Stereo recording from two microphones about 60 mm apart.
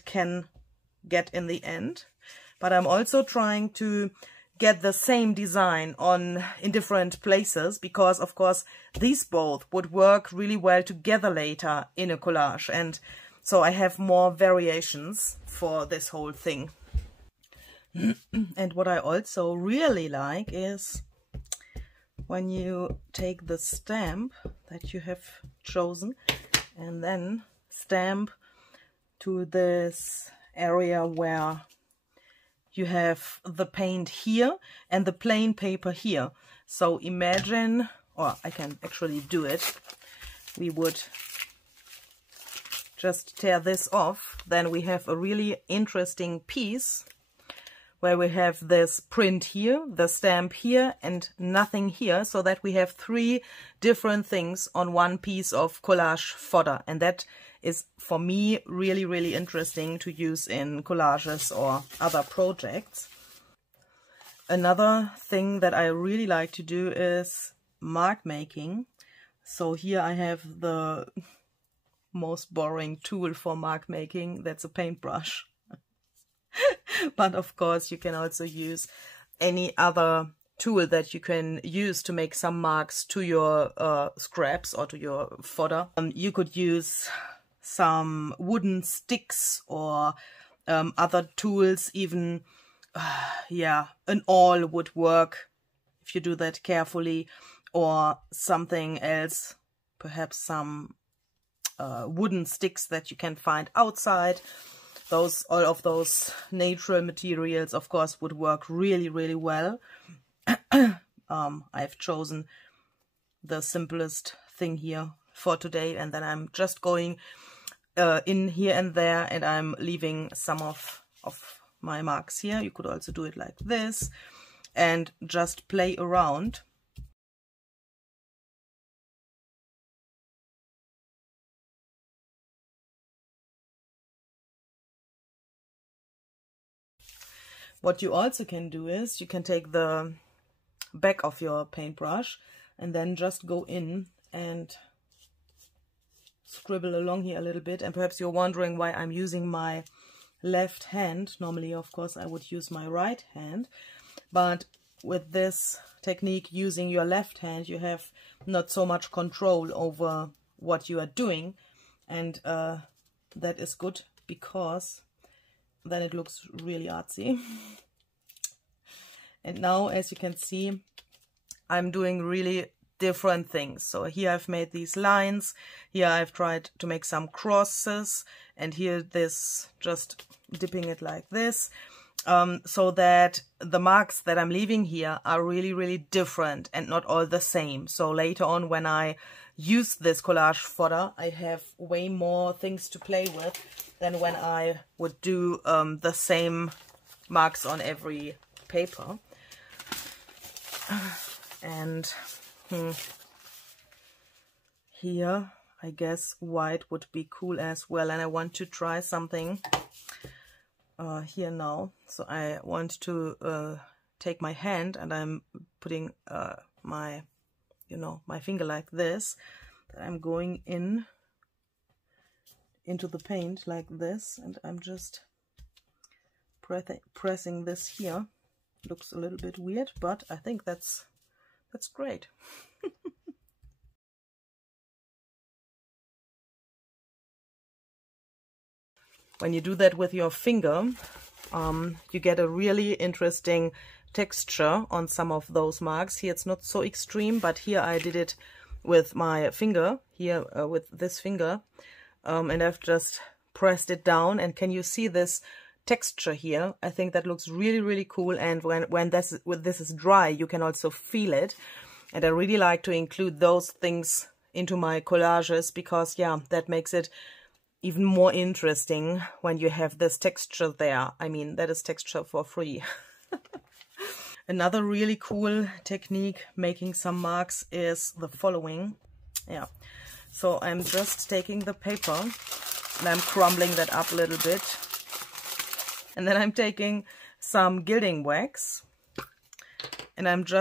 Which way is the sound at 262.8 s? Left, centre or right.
Centre.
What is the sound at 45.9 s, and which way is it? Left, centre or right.
Speech, centre.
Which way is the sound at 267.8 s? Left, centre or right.
Left.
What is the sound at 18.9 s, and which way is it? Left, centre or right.
Speech, centre.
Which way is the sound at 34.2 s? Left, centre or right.
Centre.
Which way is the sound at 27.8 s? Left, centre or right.
Left.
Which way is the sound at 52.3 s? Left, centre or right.
Centre.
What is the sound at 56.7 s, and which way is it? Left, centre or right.
Speech, left.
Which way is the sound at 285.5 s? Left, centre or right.
Centre.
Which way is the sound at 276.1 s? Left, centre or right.
Left.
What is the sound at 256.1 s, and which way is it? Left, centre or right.
Speech, centre.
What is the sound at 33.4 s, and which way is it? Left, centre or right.
Speech, right.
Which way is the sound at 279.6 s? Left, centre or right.
Left.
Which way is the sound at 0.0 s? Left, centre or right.
Centre.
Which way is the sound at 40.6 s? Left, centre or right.
Left.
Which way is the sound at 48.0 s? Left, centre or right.
Left.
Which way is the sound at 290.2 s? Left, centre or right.
Centre.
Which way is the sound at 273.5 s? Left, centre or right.
Left.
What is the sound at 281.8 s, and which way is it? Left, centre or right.
Speech, centre.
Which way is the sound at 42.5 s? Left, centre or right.
Left.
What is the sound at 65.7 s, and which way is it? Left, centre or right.
Speech, centre.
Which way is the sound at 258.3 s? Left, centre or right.
Left.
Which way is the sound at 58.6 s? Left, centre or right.
Centre.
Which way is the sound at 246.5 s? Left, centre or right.
Centre.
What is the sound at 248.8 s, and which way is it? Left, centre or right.
Speech, centre.